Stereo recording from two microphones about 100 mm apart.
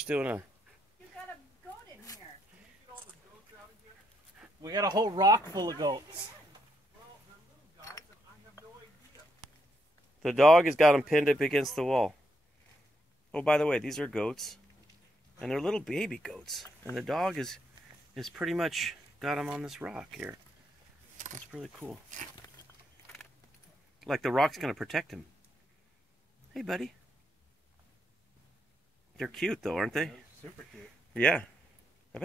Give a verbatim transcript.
Doing a. You got a goat in here. Can you get all the goats out of here? We got a whole rock full of goats. Well, they're little guys, and I have no idea. The dog has got them pinned up against the wall. Oh, by the way, these are goats, and they're little baby goats, and the dog is is pretty much got them on this rock here. That's really cool. Like the rock's gonna protect him. Hey, buddy. They're cute, though, aren't they? Super cute. Yeah.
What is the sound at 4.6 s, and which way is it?
Speech, 40° right (ahead or behind).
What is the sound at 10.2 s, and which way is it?
Speech, centre (ahead or behind).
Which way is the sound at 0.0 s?
15° right (ahead or behind).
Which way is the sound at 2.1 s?
40° left (ahead or behind).